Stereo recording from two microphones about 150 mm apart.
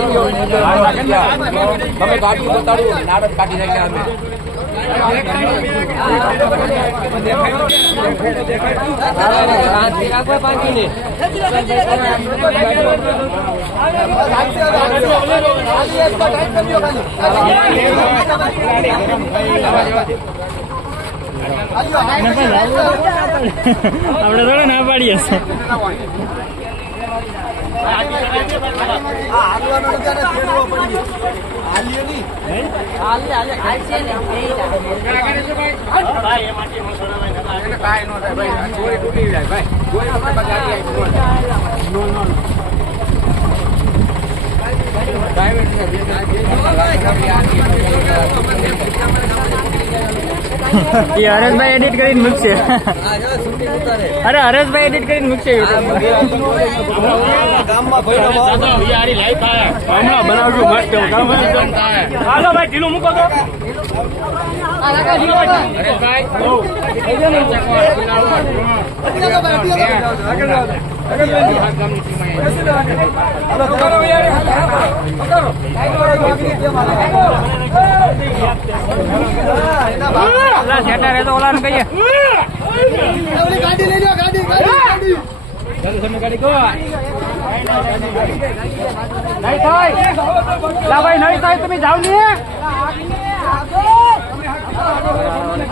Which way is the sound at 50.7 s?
20° right (ahead or behind).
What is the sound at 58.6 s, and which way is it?
Speech, 50° right (ahead or behind).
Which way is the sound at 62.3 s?
Centre (ahead or behind).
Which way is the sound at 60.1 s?
30° left (ahead or behind).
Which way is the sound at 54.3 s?
10° right (ahead or behind).